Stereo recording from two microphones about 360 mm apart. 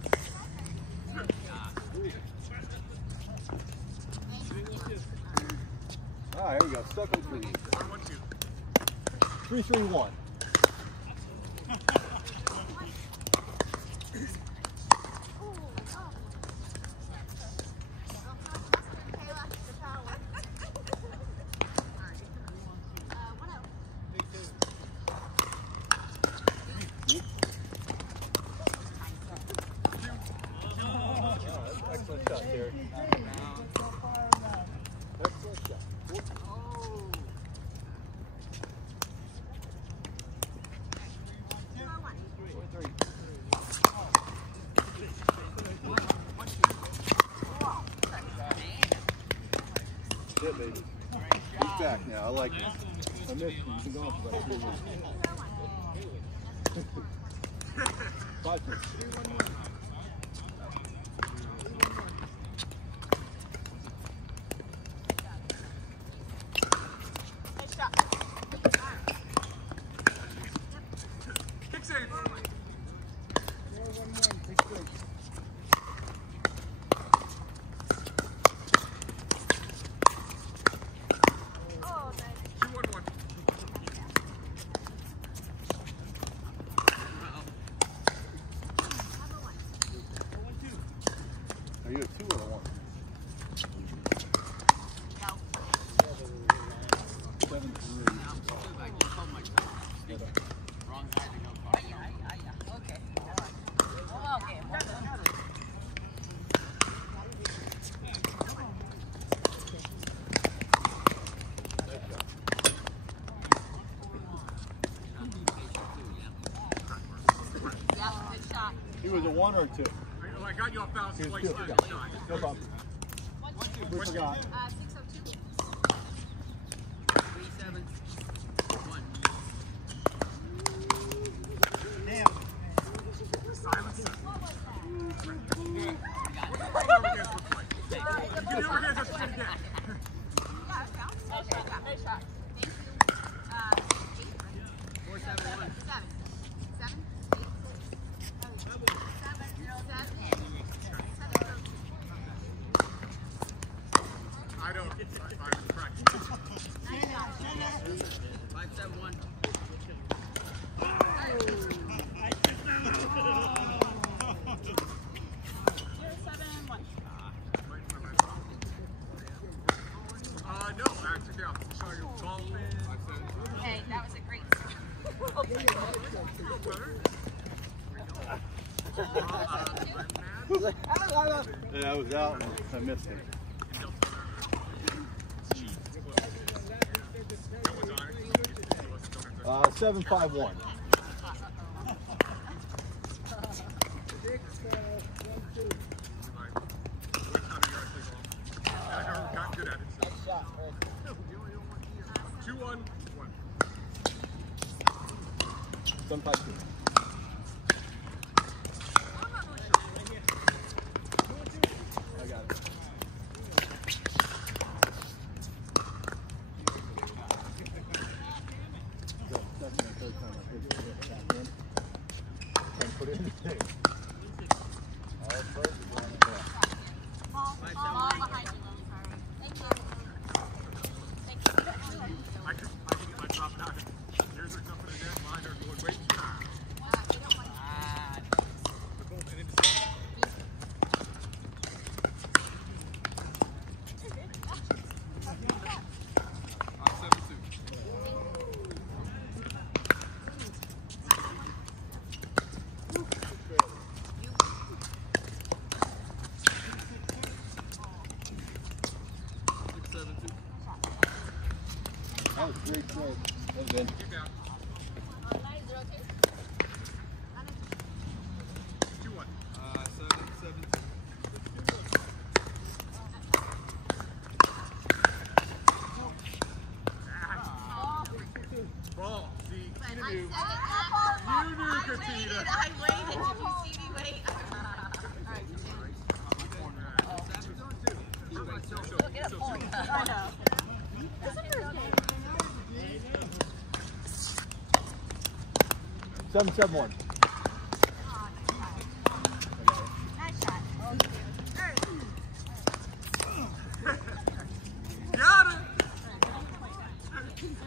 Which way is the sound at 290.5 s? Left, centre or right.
Centre.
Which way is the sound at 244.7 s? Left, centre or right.
Left.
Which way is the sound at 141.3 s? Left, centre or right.
Centre.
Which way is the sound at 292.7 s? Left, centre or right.
Left.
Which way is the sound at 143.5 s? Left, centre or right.
Centre.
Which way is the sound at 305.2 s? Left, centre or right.
Centre.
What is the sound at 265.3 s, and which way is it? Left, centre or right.
Vehicle, centre.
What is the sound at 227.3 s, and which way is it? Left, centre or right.
Vehicle, centre.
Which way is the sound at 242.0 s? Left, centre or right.
Centre.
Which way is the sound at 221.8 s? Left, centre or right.
Centre.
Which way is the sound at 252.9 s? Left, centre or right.
Left.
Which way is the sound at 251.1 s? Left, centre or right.
Centre.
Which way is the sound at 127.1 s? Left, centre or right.
Centre.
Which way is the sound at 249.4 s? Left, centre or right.
Centre.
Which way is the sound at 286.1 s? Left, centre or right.
Left.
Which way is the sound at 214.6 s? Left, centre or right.
Left.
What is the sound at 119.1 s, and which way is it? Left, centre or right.
Speech, left.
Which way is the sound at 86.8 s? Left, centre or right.
Centre.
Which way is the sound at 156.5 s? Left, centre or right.
Left.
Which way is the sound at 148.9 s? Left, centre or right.
Centre.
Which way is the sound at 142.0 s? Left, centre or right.
Centre.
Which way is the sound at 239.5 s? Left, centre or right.
Left.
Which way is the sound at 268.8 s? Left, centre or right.
Centre.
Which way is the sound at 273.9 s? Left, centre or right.
Centre.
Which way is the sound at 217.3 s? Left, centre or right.
Centre.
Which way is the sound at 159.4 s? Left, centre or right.
Centre.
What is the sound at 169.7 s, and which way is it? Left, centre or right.
Basketball bounce, centre.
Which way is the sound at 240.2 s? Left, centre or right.
Centre.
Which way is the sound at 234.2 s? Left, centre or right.
Left.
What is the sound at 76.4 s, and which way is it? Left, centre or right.
Chop, centre.